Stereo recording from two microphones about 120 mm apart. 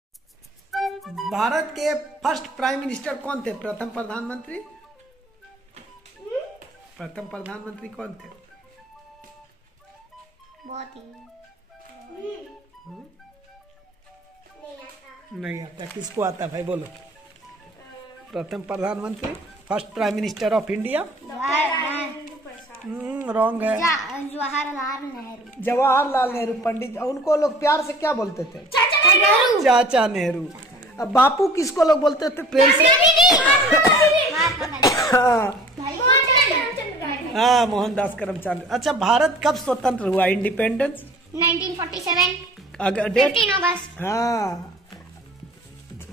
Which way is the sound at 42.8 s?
10° left (ahead or behind).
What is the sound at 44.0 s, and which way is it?
A woman's voice, 25° left (ahead or behind).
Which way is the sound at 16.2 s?
25° right (ahead or behind).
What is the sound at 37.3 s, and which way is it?
Speech, centre (ahead or behind).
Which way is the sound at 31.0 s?
20° left (ahead or behind).